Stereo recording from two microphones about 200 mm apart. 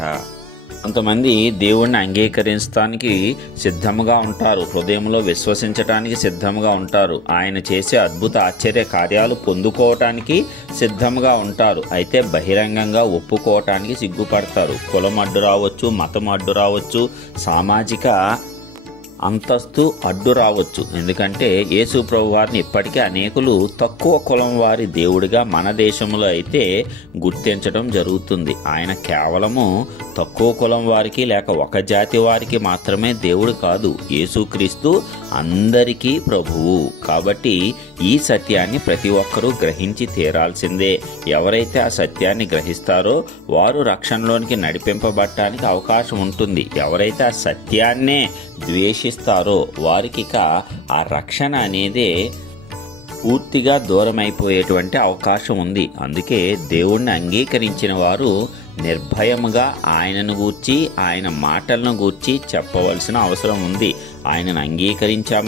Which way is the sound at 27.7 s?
45° left (ahead or behind).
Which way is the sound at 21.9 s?
55° left (ahead or behind).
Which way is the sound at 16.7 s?
50° left (ahead or behind).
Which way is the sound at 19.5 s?
55° left (ahead or behind).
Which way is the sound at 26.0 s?
65° left (ahead or behind).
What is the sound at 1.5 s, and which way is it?
Speech, 35° left (ahead or behind).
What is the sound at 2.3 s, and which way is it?
Speech, 50° left (ahead or behind).